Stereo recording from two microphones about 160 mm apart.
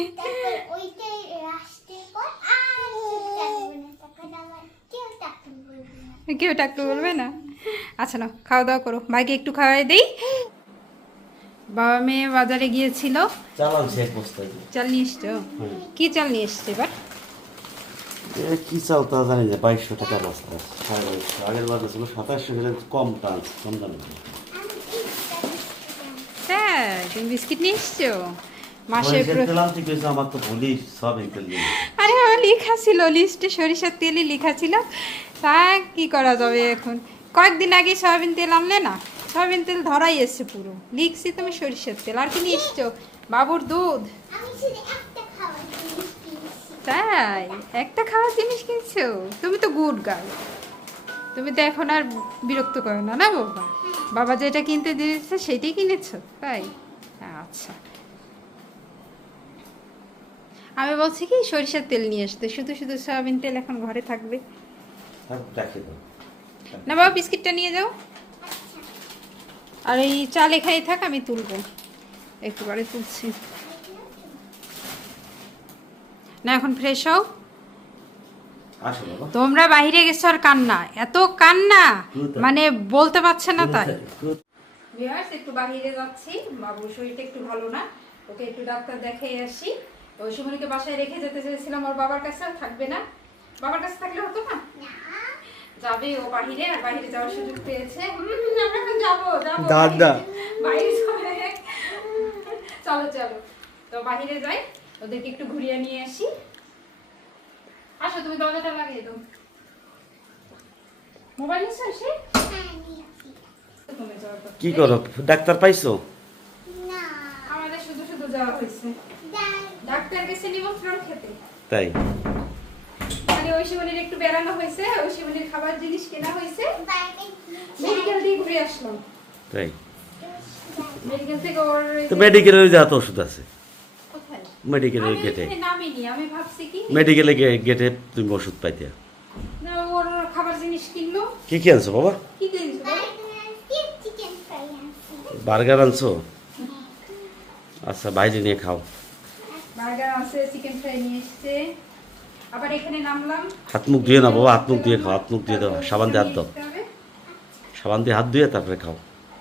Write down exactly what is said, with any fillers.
তারপর ওইটাই রাষ্ট্রের পর আর কেউ টাকটু বলবে না। আচ্ছা না, খাওয়া দাওয়া করো, ভাইকে একটু খাওয়াই দেই। বাবা মেয়ে বাজারে গিয়েছিল, চাল নিয়ে এসছো। কি চাল নিয়ে এসছে এবার? কি চাল তা জানি না, বাইশশো টাকা বস্তা, সাড়ে বাইশশো। আগের বাজার ছিল সাতাশশো, কম দাম, কম দাম। হ্যাঁ, তুমি বিস্কিট নিয়ে এসছো। মাসের আমার তো ভুলি সব আরে আমার লেখা ছিল লিস্টে, সরিষার তেলই লেখা ছিল। তা কি করা যাবে এখন? কয়েকদিন আগে সয়াবিন তেল আনলে না, সয়াবিন তেল ধরাই এসছে পুরো। লিখছি তুমি সরিষার তেল। আর কি নিয়ে এসছো? বাবুর দুধ। তাই একটা খাওয়ার জিনিস কিনছো? তুমি তো গুড গার্ল, তুমি তো এখন আর বিরক্ত করো না না বাবা? বাবা যেটা কিনতে দিয়েছে সেটাই কিনেছো? তাই, আচ্ছা। আমি বলছি কি সরিষার তেল নিয়ে আসতে, শুধু শুধু সয়াবিন তেল এখন ঘরে থাকবে না। বাবা বিস্কিটটা নিয়ে যাও, আর এই চাল এখানে থাক, আমি তুলবো, একটু পরে তুলছি না। এখন ফ্রেশ হও। তোমরা বাইরে গেছো আর কান্না, এত কান্না মানে বলতে পারছে না। তাই একটু বাহিরে যাচ্ছি, বাবুর শরীরটা একটু ভালো না, ওকে একটু ডাক্তার দেখাই আসি। ওই সুমনিকে বাসায় রেখে যেতে চেয়েছিলাম, ওর বাবার কাছে থাকবে না। বাবার কাছে থাকলে হতো না? যাবে ও বাহিরে, আর বাহিরে যাওয়ার সুযোগ পেয়েছে। আমরা এখন যাবো যাবো দাদা বাইরে চলো চলো, তো বাহিরে যাই, ওদেরকে একটু ঘুরিয়ে নিয়ে আসি। আসো, তুমি দরজাটা লাগিয়ে দাও। মোবাইল নিছো এসে? কি করো? ডাক্তার পাইছো? না, আমাদের শুধু শুধু যাওয়া হয়েছে। ডাক্তার গেছে নিমন্ত্রণ খেতে। তাই মানে ওই শিবনির একটু বেড়ানো হয়েছে, ওই শিবনির খাবার জিনিস কেনা হয়েছে, মেডিকেল দিয়ে ঘুরে আসলাম। তাই মেডিকেল থেকে ওর তো মেডিকেলে যা তো ওষুধ আছে। কোথায়? মেডিকেলের গেটে। নামিনি, আমি ভাবছি কি মেডিকেলে গেটে তুমি ওষুধ পাইতে না। ওর খাবার জিনিস কিনলো। কি কি আনছো বাবা? কি কিনছো বাবা? চিকেন ফ্রাই আনছি। বার্গার আনছো? আচ্ছা, বাইরে নিয়ে খাও। বার্গার আছে, চিকেন ফ্রাই নিয়ে এসেছে। আবার এখানে নামলাম। হাত মুখ ধুয়ে না বাবা, হাত মুখ ধুয়ে খাও, হাত মুখ ধুয়ে দাও, সাবান দিয়ে হাত দাও, সাবান দিয়ে হাত ধুয়ে তারপরে খাও।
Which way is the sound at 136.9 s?
5° left (ahead or behind).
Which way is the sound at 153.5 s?
Centre (ahead or behind).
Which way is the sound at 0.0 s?
5° left (ahead or behind).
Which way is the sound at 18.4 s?
25° right (ahead or behind).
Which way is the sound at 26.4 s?
Centre (ahead or behind).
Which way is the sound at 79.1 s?
Centre (ahead or behind).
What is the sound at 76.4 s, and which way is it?
A woman's voice, centre (ahead or behind).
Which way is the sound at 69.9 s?
5° right (ahead or behind).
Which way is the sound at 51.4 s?
Centre (ahead or behind).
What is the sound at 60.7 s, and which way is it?
A woman's voice, centre (ahead or behind).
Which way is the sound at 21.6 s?
45° right (ahead or behind).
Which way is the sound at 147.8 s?
Centre (ahead or behind).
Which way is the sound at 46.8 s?
Centre (ahead or behind).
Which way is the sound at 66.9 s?
5° left (ahead or behind).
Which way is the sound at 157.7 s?
Centre (ahead or behind).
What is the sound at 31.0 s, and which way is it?
A woman's voice, centre (ahead or behind).